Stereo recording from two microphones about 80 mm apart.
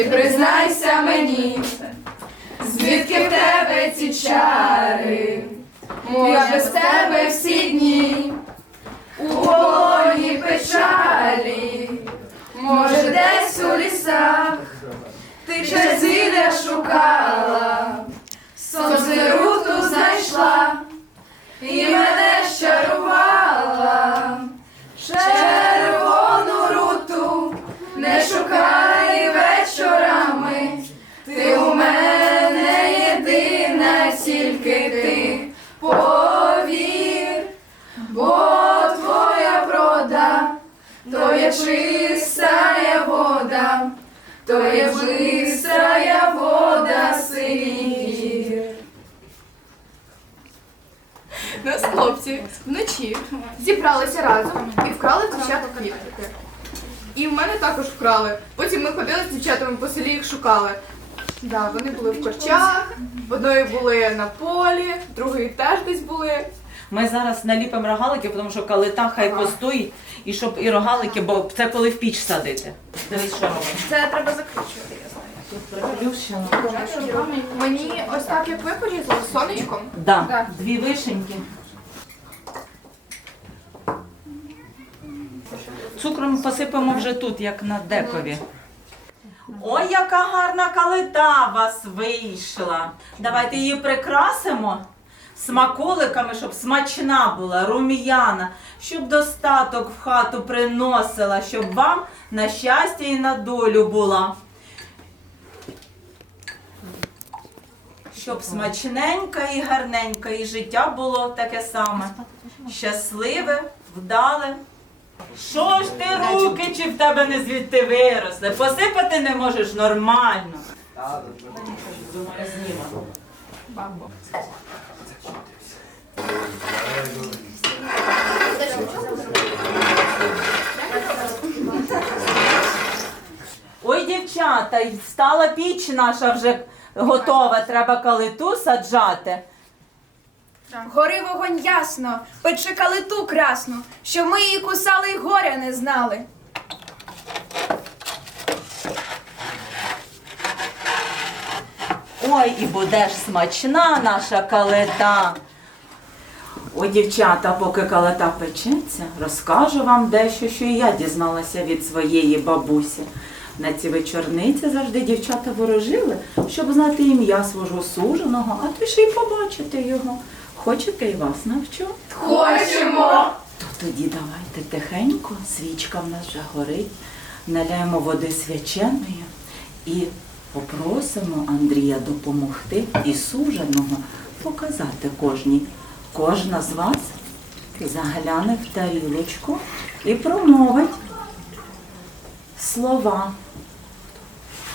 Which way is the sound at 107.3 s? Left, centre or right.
Centre.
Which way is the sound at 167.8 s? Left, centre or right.
Centre.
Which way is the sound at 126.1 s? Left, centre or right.
Centre.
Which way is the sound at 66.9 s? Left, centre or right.
Left.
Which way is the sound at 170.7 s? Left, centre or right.
Centre.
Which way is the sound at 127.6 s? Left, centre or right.
Centre.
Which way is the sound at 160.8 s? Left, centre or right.
Centre.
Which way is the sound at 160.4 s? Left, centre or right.
Centre.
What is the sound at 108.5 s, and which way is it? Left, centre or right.
Speech, centre.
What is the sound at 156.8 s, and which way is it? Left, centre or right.
Speech, centre.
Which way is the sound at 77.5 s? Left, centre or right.
Centre.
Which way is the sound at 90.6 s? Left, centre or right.
Centre.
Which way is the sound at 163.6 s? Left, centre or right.
Centre.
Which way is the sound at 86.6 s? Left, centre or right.
Centre.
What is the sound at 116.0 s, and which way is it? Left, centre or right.
Speech, centre.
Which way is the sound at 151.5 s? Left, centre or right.
Centre.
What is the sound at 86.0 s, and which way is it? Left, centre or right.
A woman's voice, centre.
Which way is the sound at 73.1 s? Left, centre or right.
Centre.